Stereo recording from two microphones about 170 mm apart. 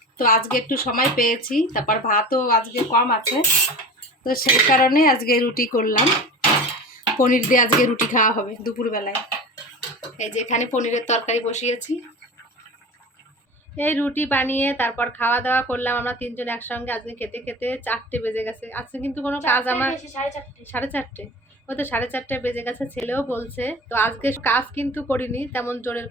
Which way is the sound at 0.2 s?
55° left (ahead or behind).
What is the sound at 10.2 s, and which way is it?
Speech, 45° left (ahead or behind).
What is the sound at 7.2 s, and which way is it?
Speech, 50° left (ahead or behind).